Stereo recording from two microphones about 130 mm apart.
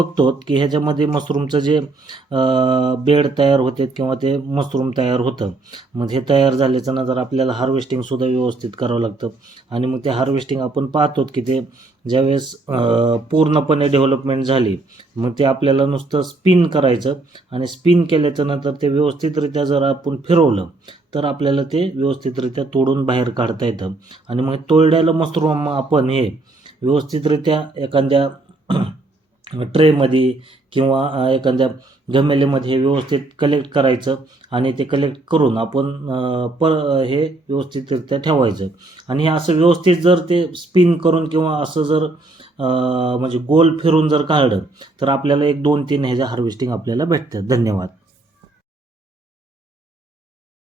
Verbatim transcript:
बघतो की ह्याच्यामध्ये मशरूमचं जे बेड तयार होते किंवा ते मशरूम तयार होतं, मग हे तयार झाल्याचं नंतर आपल्याला हार्वेस्टिंगसुद्धा व्यवस्थित करावं लागतं. आणि मग ते हार्वेस्टिंग आपण पाहतो की ते ज्यावेळेस पूर्णपणे डेव्हलपमेंट झाली मग ते आपल्याला नुसतं स्पिन करायचं आणि स्पिन केल्याच्या नंतर ते व्यवस्थितरित्या जर आपण फिरवलं तर आपल्याला ते व्यवस्थितरित्या तोडून बाहेर काढता येतं. आणि मग तोडलेलं मशरूम आपण हे व्यवस्थितरित्या एखाद्या ट्रेमध्ये किंवा एखाद्या गमेल्यामध्ये व्यवस्थित कलेक्ट करायचं आणि ते कलेक्ट करून आपण पर हे व्यवस्थितरित्या ठेवायचं. आणि हे असं व्यवस्थित जर ते स्पिन करून किंवा असं जर म्हणजे गोल फिरून जर काढलं तर आपल्याला एक दोन तीन ह्याच्या हार्वेस्टिंग आपल्याला भेटतात. धन्यवाद.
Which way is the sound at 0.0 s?
35° right (ahead or behind).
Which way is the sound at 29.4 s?
45° right (ahead or behind).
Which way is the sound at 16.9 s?
35° right (ahead or behind).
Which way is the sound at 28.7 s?
40° right (ahead or behind).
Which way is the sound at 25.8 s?
45° right (ahead or behind).